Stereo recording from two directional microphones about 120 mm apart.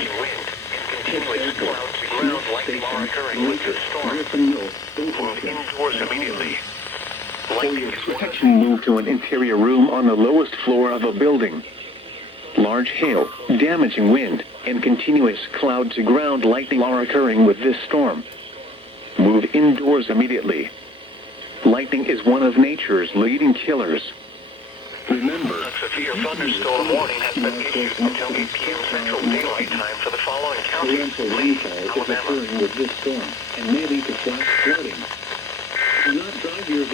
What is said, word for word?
wind is continuing to cloud to ground like they are occurring with this storm. Move indoors immediately. Protection moved to an interior room on the lowest floor of a building. Large hail, damaging wind, and continuous cloud-to-ground lightning are occurring with this storm. Move indoors immediately. Lightning is one of nature's leading killers. Remember, a severe thunderstorm warning has been issued until eight p m Central Daylight Time for the following counties: Lee, Alabama. With this storm and may lead to flash flooding. Do not drive your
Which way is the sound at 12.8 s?
50° right (ahead or behind).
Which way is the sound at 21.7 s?
50° right (ahead or behind).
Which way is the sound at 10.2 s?
40° right (ahead or behind).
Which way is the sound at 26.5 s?
25° left (ahead or behind).